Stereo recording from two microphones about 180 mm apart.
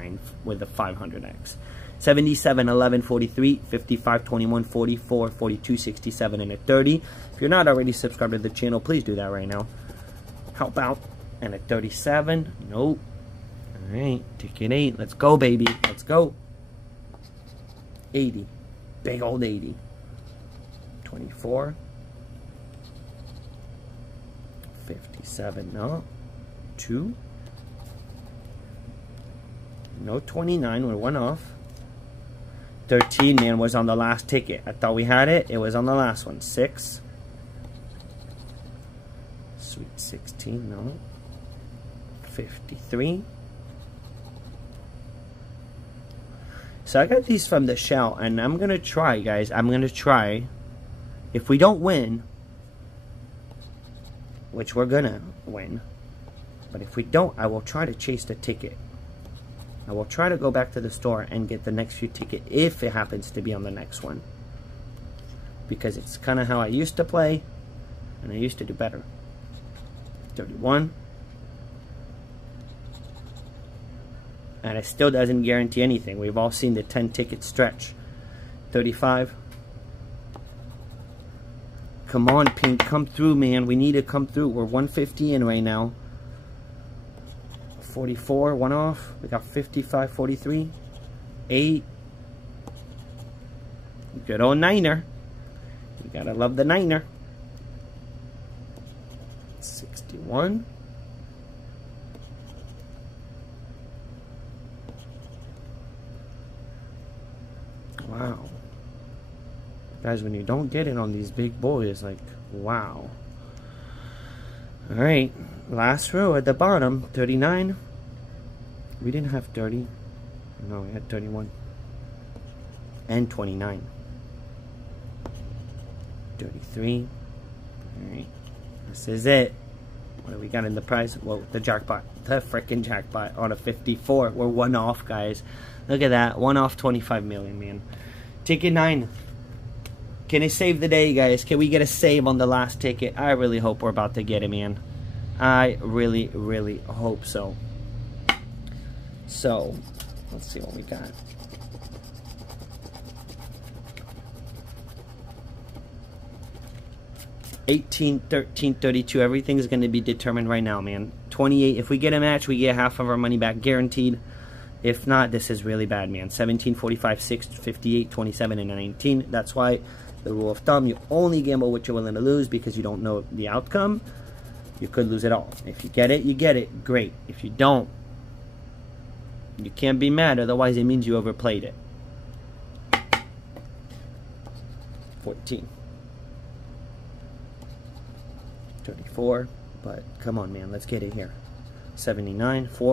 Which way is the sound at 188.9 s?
15° left (ahead or behind).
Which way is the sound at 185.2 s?
25° left (ahead or behind).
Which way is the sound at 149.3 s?
25° left (ahead or behind).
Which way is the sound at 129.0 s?
15° left (ahead or behind).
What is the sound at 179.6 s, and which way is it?
Speech, 5° left (ahead or behind).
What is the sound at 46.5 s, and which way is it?
Speech, 15° left (ahead or behind).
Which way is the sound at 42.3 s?
15° left (ahead or behind).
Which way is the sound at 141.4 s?
50° left (ahead or behind).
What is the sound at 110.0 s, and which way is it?
Speech, 15° left (ahead or behind).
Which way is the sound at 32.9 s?
15° left (ahead or behind).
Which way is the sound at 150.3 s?
25° left (ahead or behind).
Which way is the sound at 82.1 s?
15° left (ahead or behind).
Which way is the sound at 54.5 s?
15° left (ahead or behind).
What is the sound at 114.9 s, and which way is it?
Speech, 5° left (ahead or behind).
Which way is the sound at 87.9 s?
15° left (ahead or behind).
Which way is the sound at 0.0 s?
10° left (ahead or behind).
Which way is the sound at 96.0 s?
15° left (ahead or behind).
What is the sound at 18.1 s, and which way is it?
Speech, 20° left (ahead or behind).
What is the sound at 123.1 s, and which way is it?
Speech, 15° left (ahead or behind).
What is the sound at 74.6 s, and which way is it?
Speech, 15° left (ahead or behind).